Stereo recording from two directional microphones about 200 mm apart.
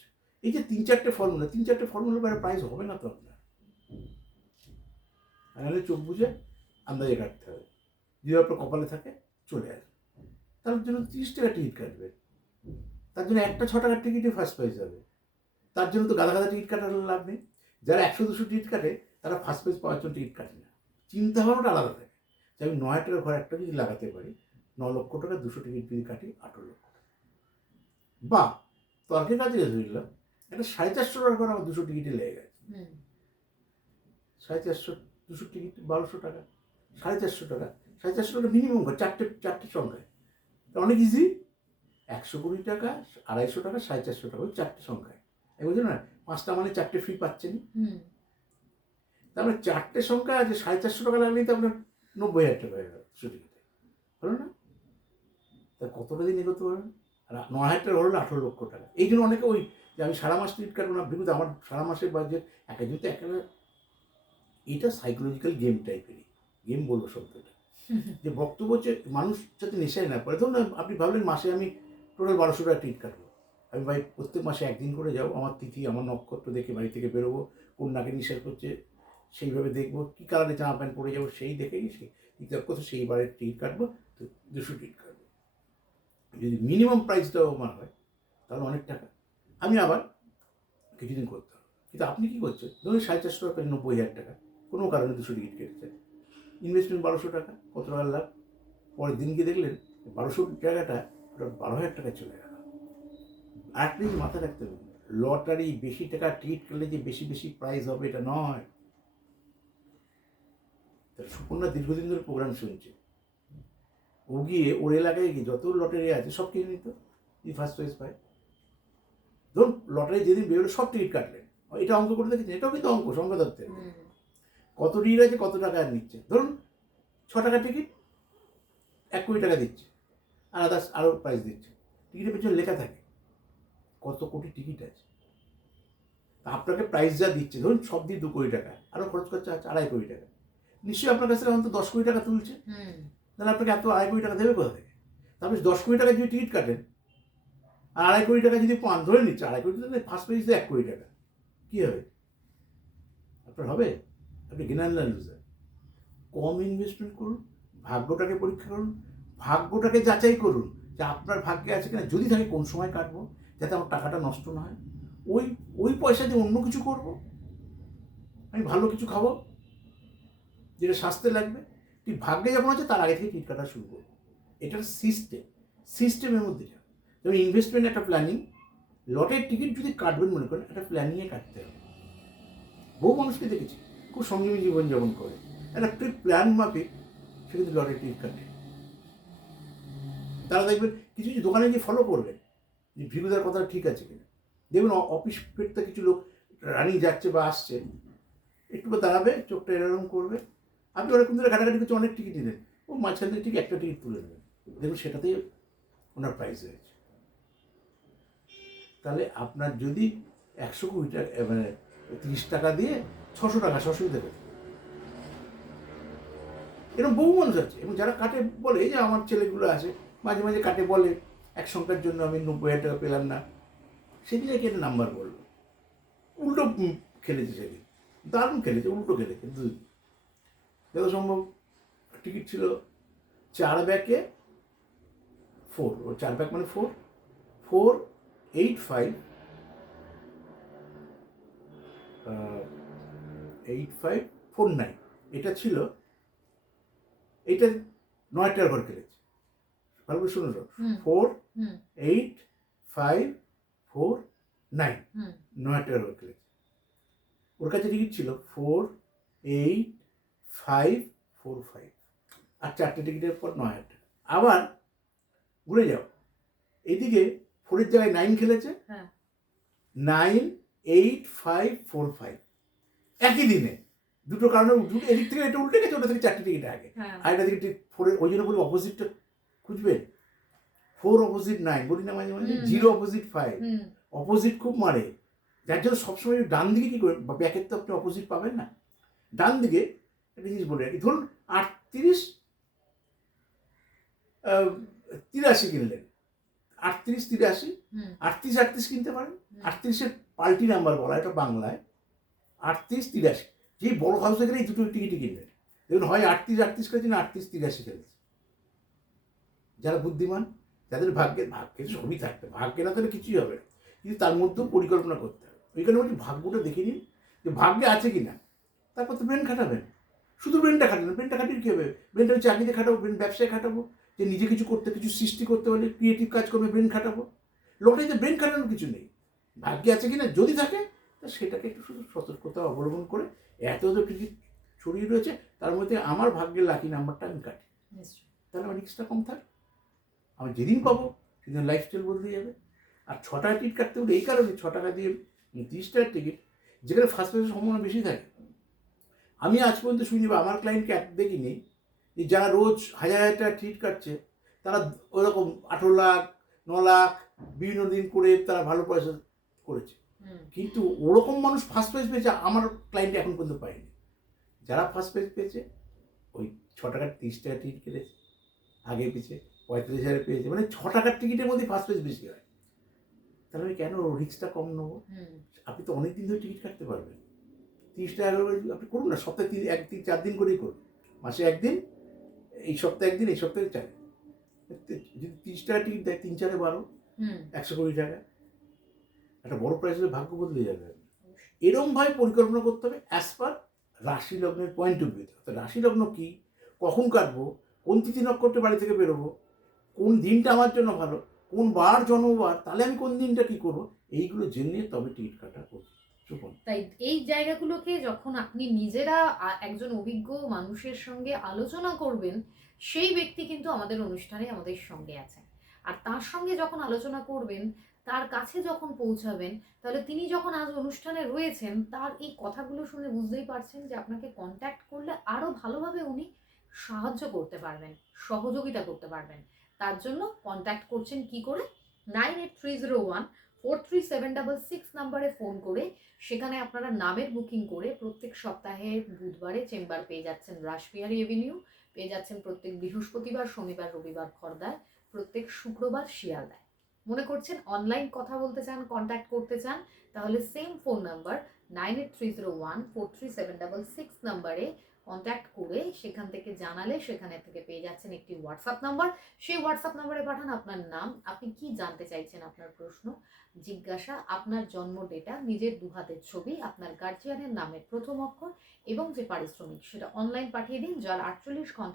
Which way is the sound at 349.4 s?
15° left (ahead or behind).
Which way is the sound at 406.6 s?
10° right (ahead or behind).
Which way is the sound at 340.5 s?
20° left (ahead or behind).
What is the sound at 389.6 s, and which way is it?
Speech, 15° left (ahead or behind).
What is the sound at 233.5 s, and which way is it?
Speech, 20° left (ahead or behind).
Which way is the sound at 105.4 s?
15° left (ahead or behind).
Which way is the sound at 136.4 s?
20° left (ahead or behind).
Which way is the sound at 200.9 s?
15° left (ahead or behind).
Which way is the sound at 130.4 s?
20° left (ahead or behind).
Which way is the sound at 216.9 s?
15° left (ahead or behind).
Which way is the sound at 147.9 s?
20° left (ahead or behind).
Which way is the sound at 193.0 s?
20° left (ahead or behind).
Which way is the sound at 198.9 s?
15° left (ahead or behind).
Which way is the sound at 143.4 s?
20° left (ahead or behind).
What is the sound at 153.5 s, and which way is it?
A man's voice, 20° left (ahead or behind).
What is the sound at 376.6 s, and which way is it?
Speech, 15° left (ahead or behind).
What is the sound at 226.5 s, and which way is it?
Speech, 20° left (ahead or behind).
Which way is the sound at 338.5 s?
15° left (ahead or behind).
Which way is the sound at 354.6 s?
15° left (ahead or behind).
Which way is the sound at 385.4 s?
15° left (ahead or behind).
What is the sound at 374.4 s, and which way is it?
Speech, 20° left (ahead or behind).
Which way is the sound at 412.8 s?
10° right (ahead or behind).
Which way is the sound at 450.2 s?
10° right (ahead or behind).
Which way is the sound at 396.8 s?
15° left (ahead or behind).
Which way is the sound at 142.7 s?
5° right (ahead or behind).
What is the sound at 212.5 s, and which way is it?
Speech, 15° left (ahead or behind).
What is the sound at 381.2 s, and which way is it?
Speech, 15° left (ahead or behind).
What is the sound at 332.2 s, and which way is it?
Speech, 20° left (ahead or behind).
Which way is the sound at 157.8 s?
20° left (ahead or behind).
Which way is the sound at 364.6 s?
20° left (ahead or behind).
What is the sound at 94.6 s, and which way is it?
Speech, 20° left (ahead or behind).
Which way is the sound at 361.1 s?
20° left (ahead or behind).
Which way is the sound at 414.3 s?
10° right (ahead or behind).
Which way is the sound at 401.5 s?
20° left (ahead or behind).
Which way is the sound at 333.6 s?
15° left (ahead or behind).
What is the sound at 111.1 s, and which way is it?
Speech, 20° left (ahead or behind).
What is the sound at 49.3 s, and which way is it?
Speech, 20° left (ahead or behind).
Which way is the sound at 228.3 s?
20° left (ahead or behind).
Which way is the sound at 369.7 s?
20° left (ahead or behind).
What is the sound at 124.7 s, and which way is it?
Speech, 15° left (ahead or behind).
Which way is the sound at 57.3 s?
15° left (ahead or behind).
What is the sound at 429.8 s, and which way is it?
Speech, 10° right (ahead or behind).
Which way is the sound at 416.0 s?
10° right (ahead or behind).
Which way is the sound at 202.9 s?
20° left (ahead or behind).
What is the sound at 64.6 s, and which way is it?
Speech, 20° left (ahead or behind).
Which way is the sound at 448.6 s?
5° right (ahead or behind).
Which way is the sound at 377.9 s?
15° left (ahead or behind).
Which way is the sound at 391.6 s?
15° left (ahead or behind).